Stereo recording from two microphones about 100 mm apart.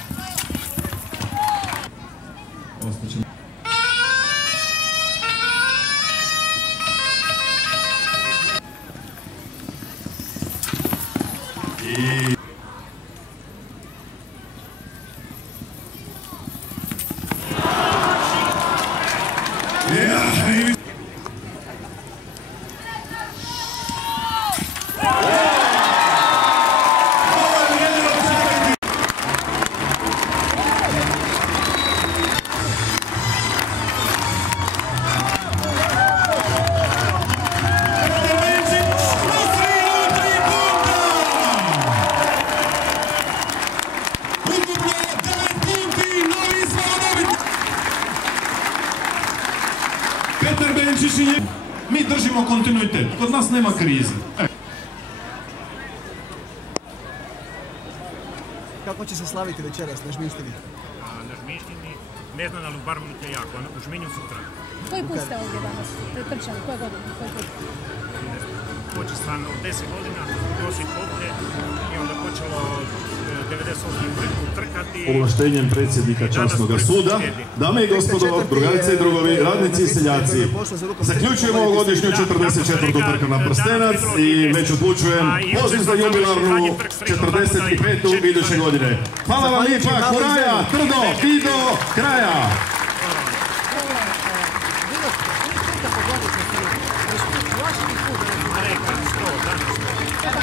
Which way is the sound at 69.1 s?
5° right (ahead or behind).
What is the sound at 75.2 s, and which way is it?
A man's voice, 45° right (ahead or behind).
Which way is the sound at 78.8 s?
45° right (ahead or behind).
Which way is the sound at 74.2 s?
5° right (ahead or behind).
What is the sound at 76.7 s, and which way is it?
A man's voice, 45° right (ahead or behind).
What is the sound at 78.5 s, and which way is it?
A man's voice, 55° right (ahead or behind).